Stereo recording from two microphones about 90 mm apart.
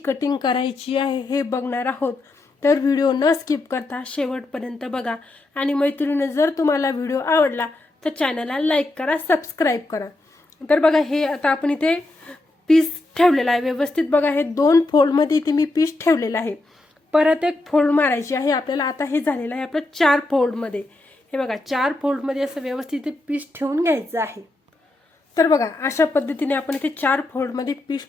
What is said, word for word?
Cutting करायची आहे हे बघणार आहोत, तर व्हिडिओ न स्किप करता शेवटपर्यंत बघा। आणि मैत्रिणी, जर तुम्हाला व्हिडिओ आवडला तर चॅनलला लाईक करा, सबस्क्राईब करा। तर बघा, हे आता आपण इथे पीस ठेवलेला आहे व्यवस्थित। बघा, हे दोन फोल्डमध्ये इथे मी पीस ठेवलेला आहे। परत एक फोल्ड मारायची आहे आपल्याला। आता हे झालेलं आहे आपलं चार फोल्डमध्ये। हे बघा, चार फोल्डमध्ये असं व्यवस्थित पीस ठेवून घ्यायचं आहे। तर बघा, अशा पद्धतीने आपण इथे चार फोल्डमध्ये पीस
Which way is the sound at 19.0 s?
25° left (ahead or behind).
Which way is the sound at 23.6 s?
30° right (ahead or behind).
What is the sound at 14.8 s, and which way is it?
Speech, 50° left (ahead or behind).